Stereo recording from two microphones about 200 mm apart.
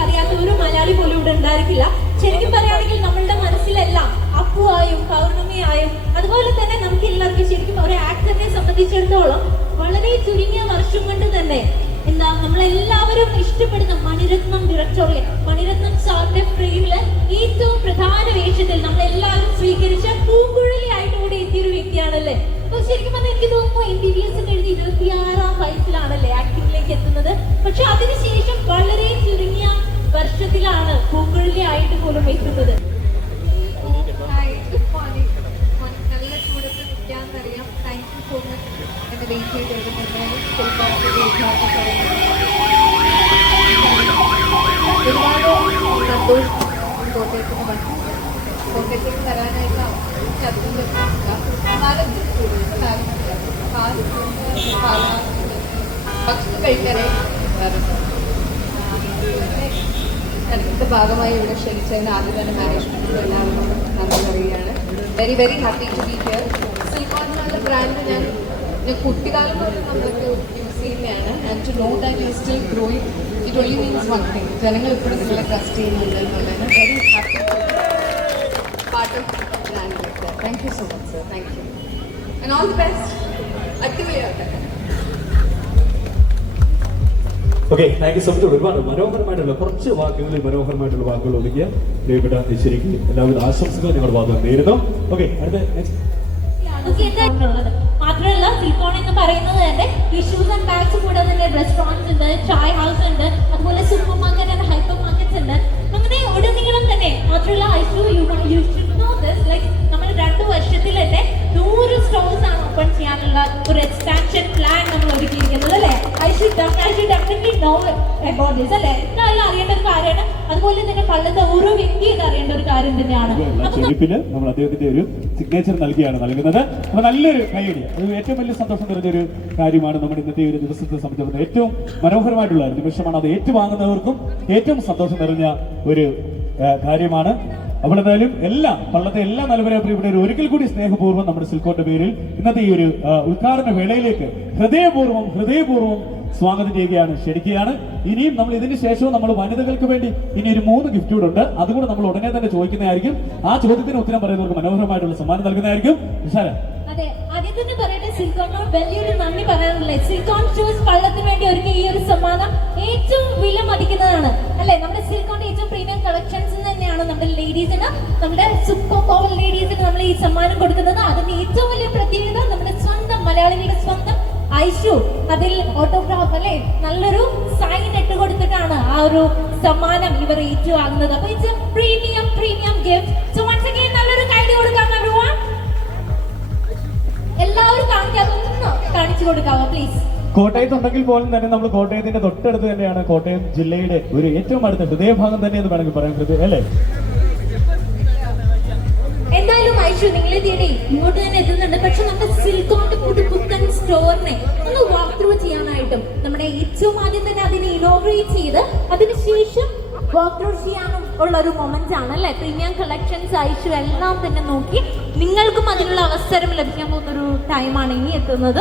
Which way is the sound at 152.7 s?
25° left (ahead or behind).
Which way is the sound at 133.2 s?
30° left (ahead or behind).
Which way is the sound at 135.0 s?
30° left (ahead or behind).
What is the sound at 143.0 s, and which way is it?
A man's voice, 30° left (ahead or behind).